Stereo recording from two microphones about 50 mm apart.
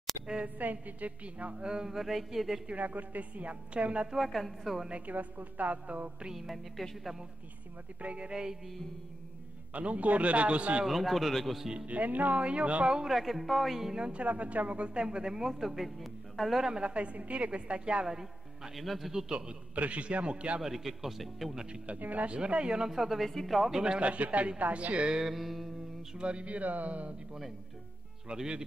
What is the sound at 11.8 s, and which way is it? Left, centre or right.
Speech, right.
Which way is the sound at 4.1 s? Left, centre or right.
Centre.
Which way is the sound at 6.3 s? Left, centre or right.
Centre.